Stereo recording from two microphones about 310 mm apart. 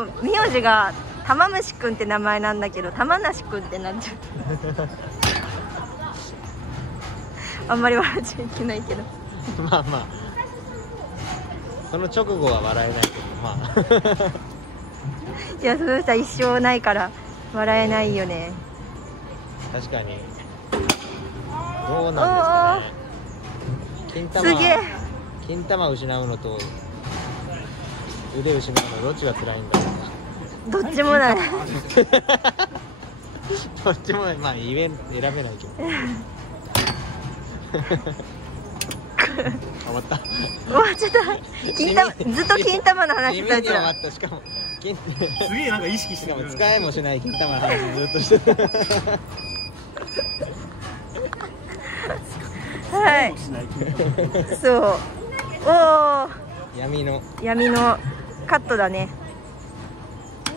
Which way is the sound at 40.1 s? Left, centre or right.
Centre.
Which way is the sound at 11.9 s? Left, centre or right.
Centre.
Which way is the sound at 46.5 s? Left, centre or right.
Centre.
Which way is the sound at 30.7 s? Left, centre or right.
Centre.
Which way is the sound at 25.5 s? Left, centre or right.
Centre.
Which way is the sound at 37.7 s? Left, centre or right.
Centre.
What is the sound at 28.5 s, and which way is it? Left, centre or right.
Speech, centre.